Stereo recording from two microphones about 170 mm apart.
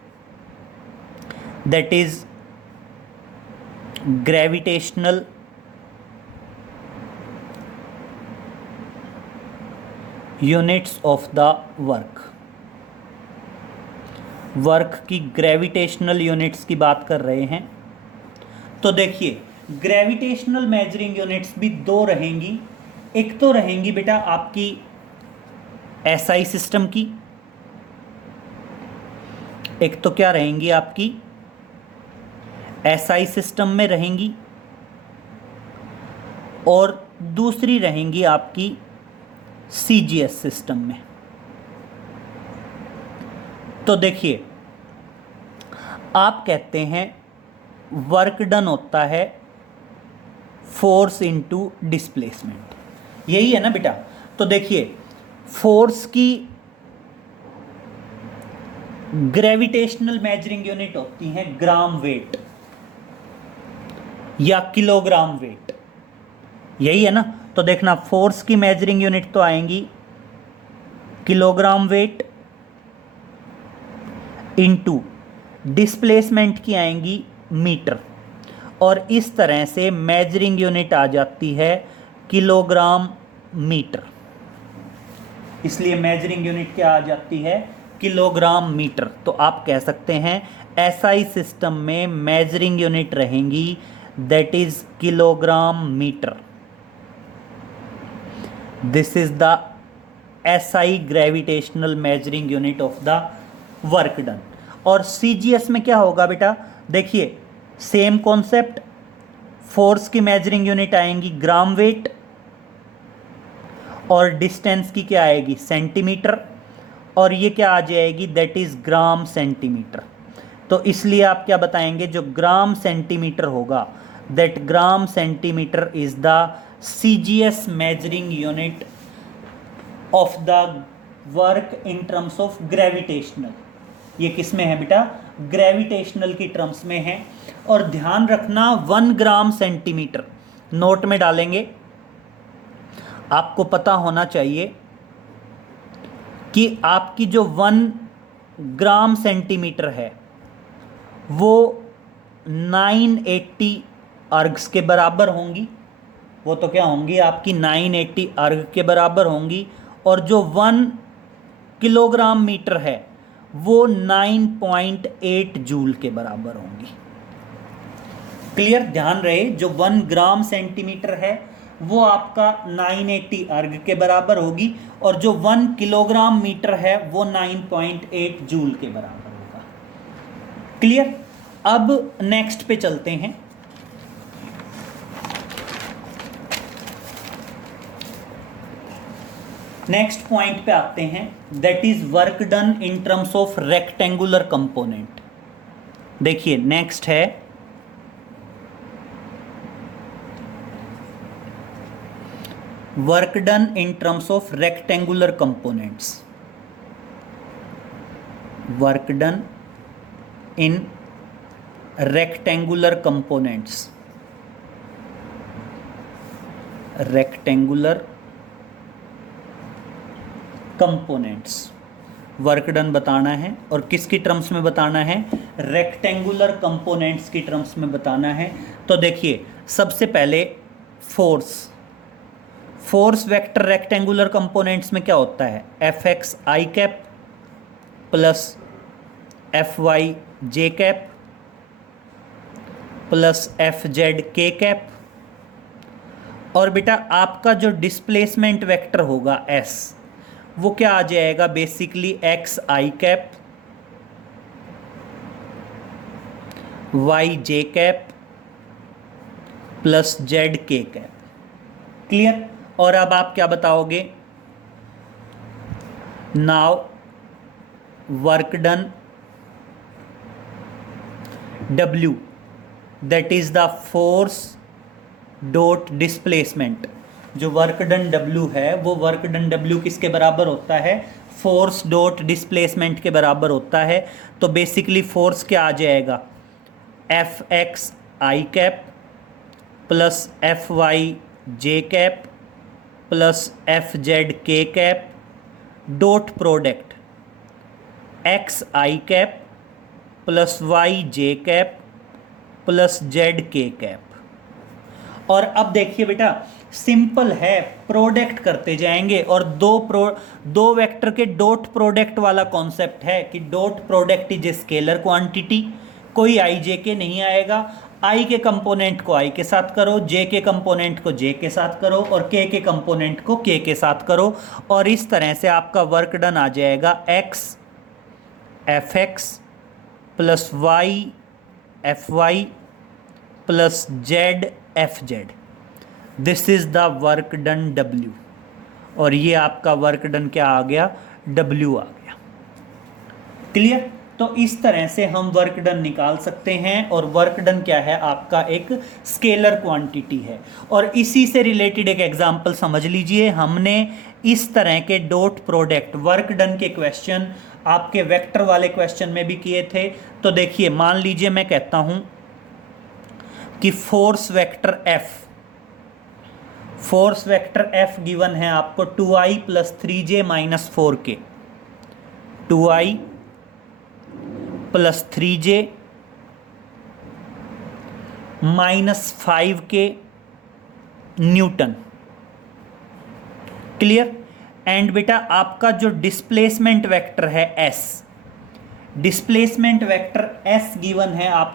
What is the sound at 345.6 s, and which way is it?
Speech, 65° right (ahead or behind).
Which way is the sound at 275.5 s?
60° right (ahead or behind).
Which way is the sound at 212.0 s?
60° right (ahead or behind).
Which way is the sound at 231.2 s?
60° right (ahead or behind).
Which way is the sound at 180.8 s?
35° right (ahead or behind).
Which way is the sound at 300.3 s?
50° right (ahead or behind).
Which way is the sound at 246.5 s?
60° right (ahead or behind).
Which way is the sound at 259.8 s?
55° right (ahead or behind).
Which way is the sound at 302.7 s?
50° right (ahead or behind).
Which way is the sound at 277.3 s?
25° right (ahead or behind).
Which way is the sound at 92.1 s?
30° right (ahead or behind).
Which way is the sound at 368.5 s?
60° right (ahead or behind).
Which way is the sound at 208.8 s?
60° right (ahead or behind).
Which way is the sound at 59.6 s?
50° right (ahead or behind).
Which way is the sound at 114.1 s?
20° right (ahead or behind).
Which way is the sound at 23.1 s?
60° right (ahead or behind).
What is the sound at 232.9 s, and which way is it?
Speech, 60° right (ahead or behind).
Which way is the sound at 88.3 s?
30° right (ahead or behind).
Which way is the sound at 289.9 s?
50° right (ahead or behind).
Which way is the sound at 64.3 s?
35° right (ahead or behind).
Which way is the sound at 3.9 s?
45° right (ahead or behind).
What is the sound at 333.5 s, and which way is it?
Speech, 55° right (ahead or behind).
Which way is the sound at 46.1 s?
30° right (ahead or behind).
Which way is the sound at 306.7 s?
65° right (ahead or behind).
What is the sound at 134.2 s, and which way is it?
Speech, 70° right (ahead or behind).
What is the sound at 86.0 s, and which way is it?
A man's voice, 70° right (ahead or behind).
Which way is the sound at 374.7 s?
50° right (ahead or behind).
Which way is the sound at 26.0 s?
40° right (ahead or behind).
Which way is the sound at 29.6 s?
40° right (ahead or behind).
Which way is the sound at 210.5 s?
60° right (ahead or behind).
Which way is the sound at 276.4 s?
55° right (ahead or behind).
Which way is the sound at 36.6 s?
40° right (ahead or behind).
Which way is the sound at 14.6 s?
35° right (ahead or behind).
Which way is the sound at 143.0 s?
30° right (ahead or behind).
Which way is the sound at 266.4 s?
55° right (ahead or behind).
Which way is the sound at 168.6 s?
25° right (ahead or behind).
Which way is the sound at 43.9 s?
35° right (ahead or behind).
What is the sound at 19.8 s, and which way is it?
Speech, 55° right (ahead or behind).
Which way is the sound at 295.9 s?
55° right (ahead or behind).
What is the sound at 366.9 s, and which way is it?
Speech, 60° right (ahead or behind).